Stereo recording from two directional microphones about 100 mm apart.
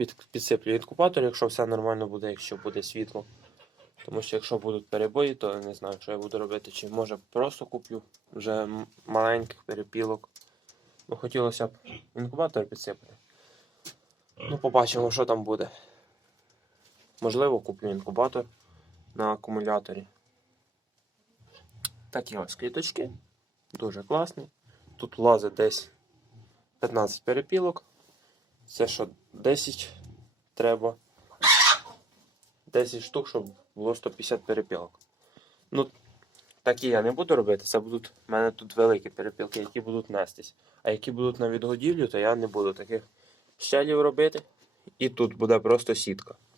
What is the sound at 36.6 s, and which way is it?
Speech, 5° right (ahead or behind).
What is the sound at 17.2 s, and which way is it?
Speech, 45° right (ahead or behind).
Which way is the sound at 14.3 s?
35° right (ahead or behind).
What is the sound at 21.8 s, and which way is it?
Speech, 20° right (ahead or behind).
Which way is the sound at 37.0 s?
25° right (ahead or behind).